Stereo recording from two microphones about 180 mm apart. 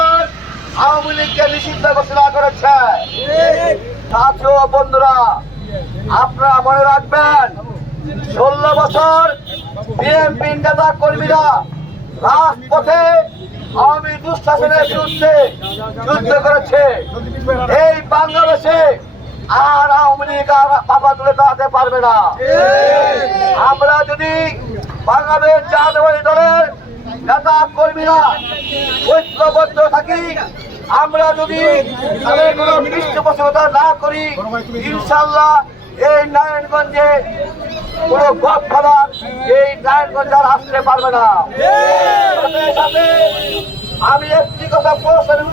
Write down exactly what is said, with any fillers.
আওয়ামী লীগকে নিষিদ্ধ ঘোষণা করেছে। সাথী ও বন্ধুরা, আপনারা মনে রাখবেন, ষোলো বছর বিএনপি নেতা কর্মীরা রাজপথে আওয়ামী দুঃশাসনের বিরুদ্ধে যুদ্ধ করেছে। এই বাংলাদেশে আর আওয়ামী লীগ আর পাপা তুলে দাঁড়াতে পারবে না। আমরা যদি বাংলাদেশ জাতীয় দলের নেতা কর্মীরা ঐক্যবদ্ধ থাকি, আমরা যদি তাদের কোনো পৃষ্ঠপোষকতা না করি, ইনশাল্লাহ এই নারায়ণগঞ্জে কোনো গদফাদার এই নারায়ণগঞ্জে আর আসতে পারবে না। সাথে সাথে আমি একটি কথা প্রশ্ন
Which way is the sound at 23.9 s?
5° left (ahead or behind).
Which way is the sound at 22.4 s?
10° right (ahead or behind).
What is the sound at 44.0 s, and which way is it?
A man's voice, 5° left (ahead or behind).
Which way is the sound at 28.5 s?
55° right (ahead or behind).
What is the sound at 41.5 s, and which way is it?
Speech, 25° left (ahead or behind).